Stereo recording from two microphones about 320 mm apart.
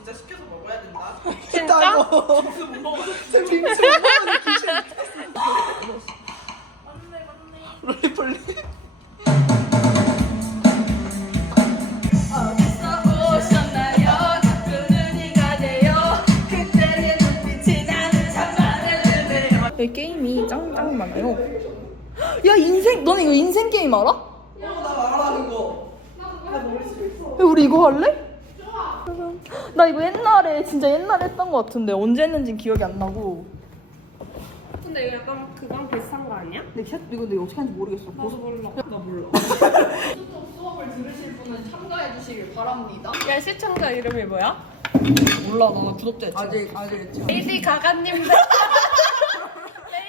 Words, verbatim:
진짜 시켜서 먹어야 된다. 진짜? 빙수 못 먹었어. 빙수 못 먹었는데 귀신. 맞네 맞네. 롤리폴리. 여기 게임이 짱짱 많아요. 야 인생, 너네 이거 인생 게임 알아? 어, 나 알아 그거. 나 머릿속에 있어. 야, 우리 이거 할래? 좋아. 나 이거 옛날에 진짜 옛날에 했던 거 같은데 언제 했는지 기억이 안 나고. 근데 이거 약간 그거랑 비슷한 거 아니야? 근데 이거 근데 어떻게 하는지 모르겠어. 나도 몰라. 나 몰라. 수업을 들으실 분은 참가해 주시길 바랍니다. 야 시청자 이름이 뭐야? 몰라. 나 구독자 했지. 아직 아직 했지. 레이디 가가님들.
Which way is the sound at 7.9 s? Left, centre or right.
Centre.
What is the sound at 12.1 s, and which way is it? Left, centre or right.
Music, centre.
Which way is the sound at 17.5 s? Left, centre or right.
Centre.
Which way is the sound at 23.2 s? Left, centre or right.
Centre.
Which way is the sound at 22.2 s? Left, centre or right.
Left.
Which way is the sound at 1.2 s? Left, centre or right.
Centre.